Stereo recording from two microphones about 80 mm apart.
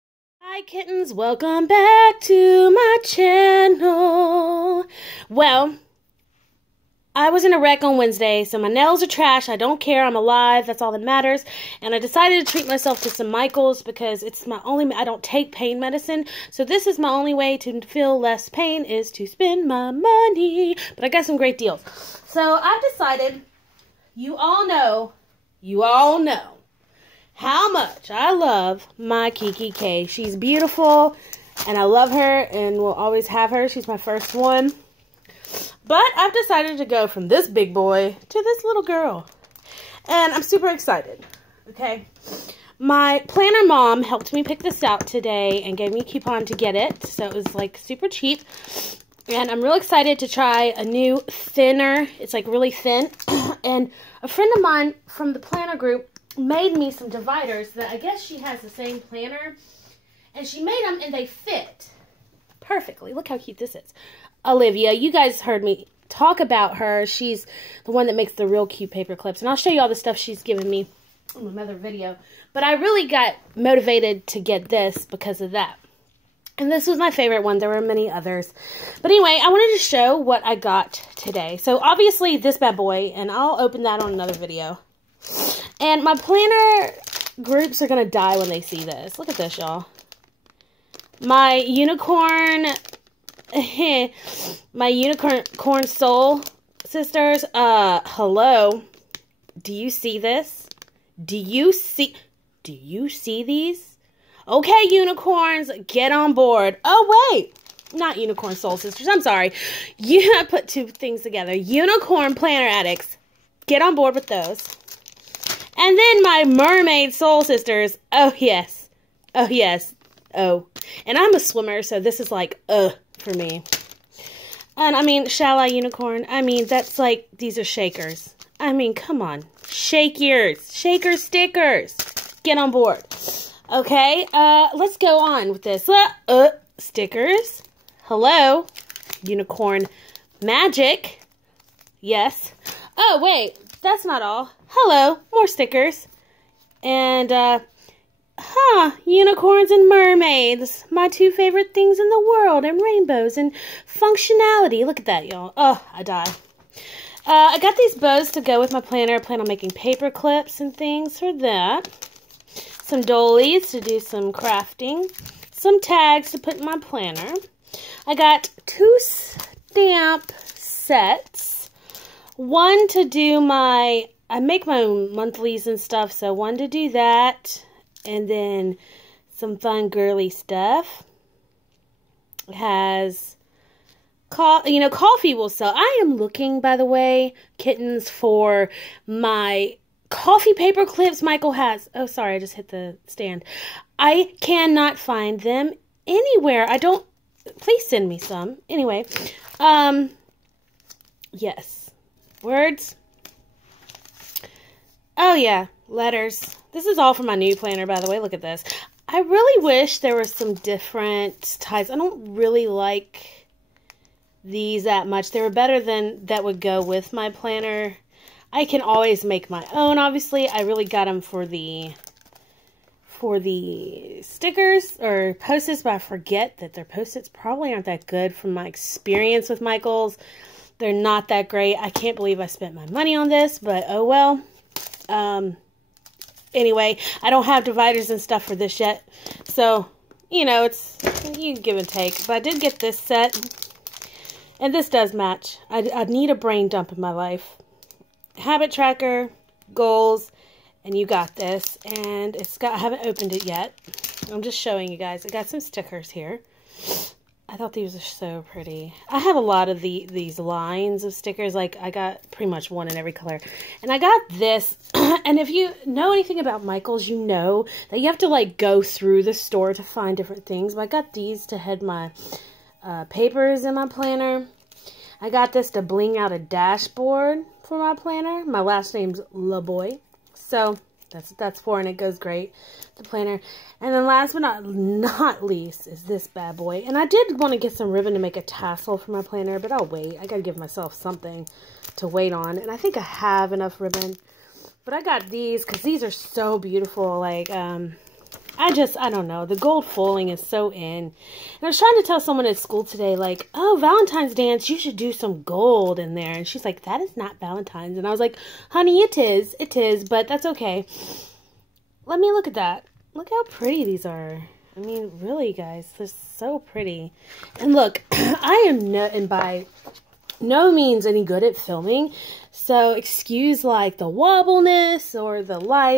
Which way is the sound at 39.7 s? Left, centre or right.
Centre.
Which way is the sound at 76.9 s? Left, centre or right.
Centre.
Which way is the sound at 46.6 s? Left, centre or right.
Centre.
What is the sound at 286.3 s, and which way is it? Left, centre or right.
Speech, right.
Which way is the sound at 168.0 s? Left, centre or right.
Centre.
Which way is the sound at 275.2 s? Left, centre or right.
Right.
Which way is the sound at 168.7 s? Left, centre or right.
Right.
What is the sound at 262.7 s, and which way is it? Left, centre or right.
Speech, right.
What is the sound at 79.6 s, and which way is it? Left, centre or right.
Speech, left.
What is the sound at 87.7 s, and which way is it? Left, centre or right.
Speech, right.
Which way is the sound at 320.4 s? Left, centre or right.
Right.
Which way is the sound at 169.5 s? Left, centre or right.
Right.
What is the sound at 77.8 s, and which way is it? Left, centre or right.
Speech, right.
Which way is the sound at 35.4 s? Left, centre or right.
Centre.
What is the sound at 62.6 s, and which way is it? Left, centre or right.
Speech, left.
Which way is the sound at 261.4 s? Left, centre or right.
Centre.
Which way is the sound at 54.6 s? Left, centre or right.
Right.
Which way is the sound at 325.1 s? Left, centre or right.
Right.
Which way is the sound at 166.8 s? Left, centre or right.
Centre.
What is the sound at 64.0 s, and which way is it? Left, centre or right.
A woman's voice, centre.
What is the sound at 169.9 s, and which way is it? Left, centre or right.
Speech, right.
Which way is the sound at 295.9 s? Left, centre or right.
Right.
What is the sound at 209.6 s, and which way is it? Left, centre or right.
Speech, centre.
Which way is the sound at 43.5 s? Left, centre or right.
Centre.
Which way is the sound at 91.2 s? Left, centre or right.
Centre.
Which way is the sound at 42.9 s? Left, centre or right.
Left.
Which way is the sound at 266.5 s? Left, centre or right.
Right.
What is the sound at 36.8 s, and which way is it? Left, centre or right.
A woman's voice, centre.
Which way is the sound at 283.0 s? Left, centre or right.
Right.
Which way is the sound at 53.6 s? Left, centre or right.
Left.